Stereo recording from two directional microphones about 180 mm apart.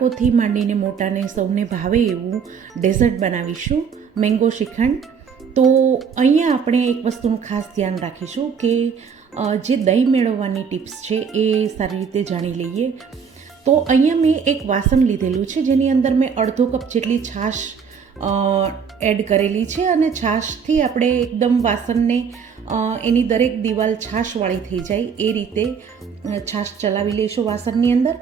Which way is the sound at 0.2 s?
45° right (ahead or behind).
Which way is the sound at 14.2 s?
45° right (ahead or behind).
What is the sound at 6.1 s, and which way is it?
Speech, 40° right (ahead or behind).